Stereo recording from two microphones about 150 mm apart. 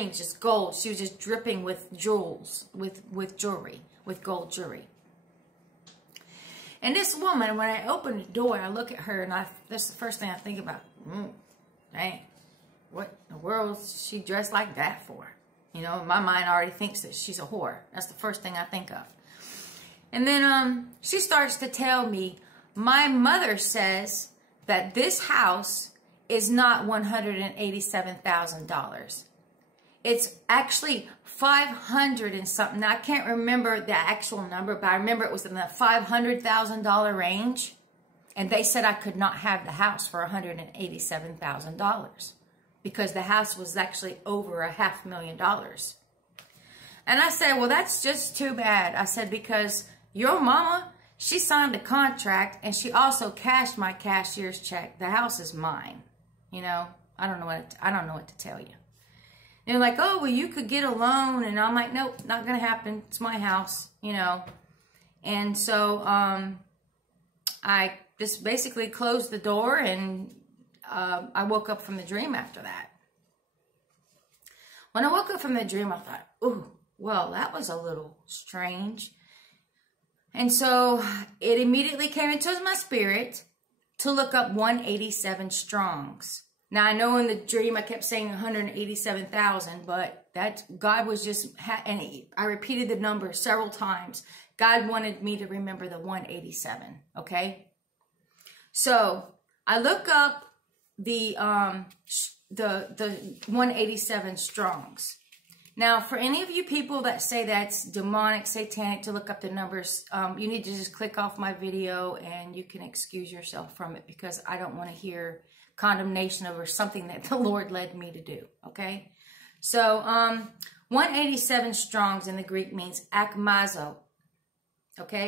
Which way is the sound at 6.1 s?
15° right (ahead or behind).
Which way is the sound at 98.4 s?
15° right (ahead or behind).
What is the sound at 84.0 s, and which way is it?
A woman's voice, 15° right (ahead or behind).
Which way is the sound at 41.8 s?
15° right (ahead or behind).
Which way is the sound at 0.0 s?
15° right (ahead or behind).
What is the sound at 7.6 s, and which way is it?
A woman's voice, 15° right (ahead or behind).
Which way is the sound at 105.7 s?
15° right (ahead or behind).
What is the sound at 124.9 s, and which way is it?
Speech, 15° right (ahead or behind).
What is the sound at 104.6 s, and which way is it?
Speech, 25° right (ahead or behind).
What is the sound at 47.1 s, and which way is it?
A woman's voice, 15° right (ahead or behind).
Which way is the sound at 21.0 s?
20° right (ahead or behind).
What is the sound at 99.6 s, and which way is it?
A woman's voice, 20° right (ahead or behind).